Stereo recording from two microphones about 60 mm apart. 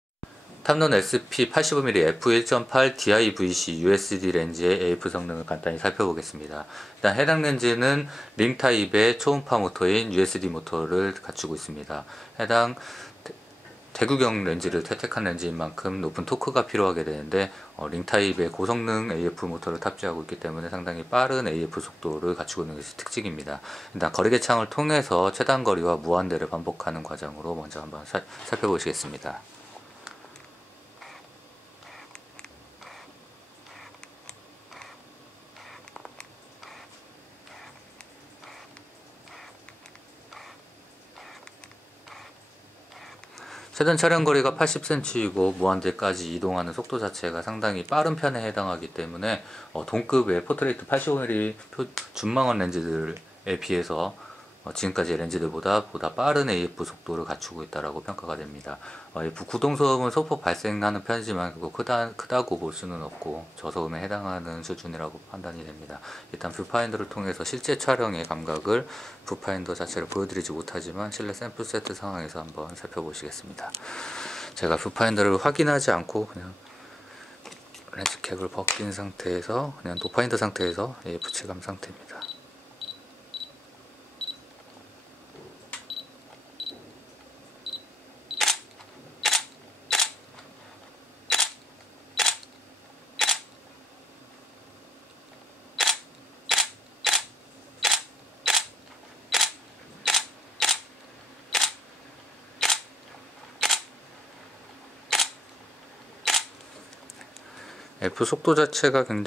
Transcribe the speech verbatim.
탐론 에스피 팔십오 밀리미터 에프 일 점 팔 디아이브이씨 유에스디 렌즈의 에이에프 성능을 간단히 살펴보겠습니다. 일단 해당 렌즈는 링 타입의 초음파 모터인 유에스디 모터를 갖추고 있습니다. 해당 대구경 렌즈를 채택한 렌즈인 만큼 높은 토크가 필요하게 되는데 어, 링 타입의 고성능 에이에프 모터를 탑재하고 있기 때문에 상당히 빠른 에이에프 속도를 갖추고 있는 것이 특징입니다. 일단 거리계창을 통해서 최단거리와 무한대를 반복하는 과정으로 먼저 한번 사, 살펴보시겠습니다. 최단 촬영거리가 팔십 센티미터이고 무한대까지 이동하는 속도 자체가 상당히 빠른 편에 해당하기 때문에 어, 동급의 포트레이트 팔십오 밀리미터 준망원 렌즈들에 비해서 어, 지금까지의 렌즈들보다 보다 빠른 에이에프 속도를 갖추고 있다고 평가가 됩니다. 어, 에이에프 구동소음은 소폭 발생하는 편이지만 그거 크다, 크다고 볼 수는 없고 저소음에 해당하는 수준이라고 판단이 됩니다. 일단 뷰파인더를 통해서 실제 촬영의 감각을 뷰파인더 자체를 보여드리지 못하지만 실내 샘플 세트 상황에서 한번 살펴보시겠습니다. 제가 뷰파인더를 확인하지 않고 그냥 렌즈 캡을 벗긴 상태에서 그냥 노파인더 상태에서 에이에프 체감 상태입니다. 에이에프 속도 자체가 굉장히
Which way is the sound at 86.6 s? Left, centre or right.
Centre.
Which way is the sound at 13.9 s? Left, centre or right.
Centre.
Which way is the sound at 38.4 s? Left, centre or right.
Centre.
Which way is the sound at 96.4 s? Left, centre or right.
Centre.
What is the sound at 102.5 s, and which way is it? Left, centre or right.
Single-lens reflex camera, centre.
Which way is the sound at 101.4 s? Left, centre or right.
Centre.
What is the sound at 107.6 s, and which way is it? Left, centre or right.
Speech, centre.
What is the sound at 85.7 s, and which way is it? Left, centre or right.
Camera, left.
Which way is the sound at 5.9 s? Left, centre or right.
Centre.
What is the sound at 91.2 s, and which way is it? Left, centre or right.
Camera, centre.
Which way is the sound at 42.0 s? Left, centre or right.
Centre.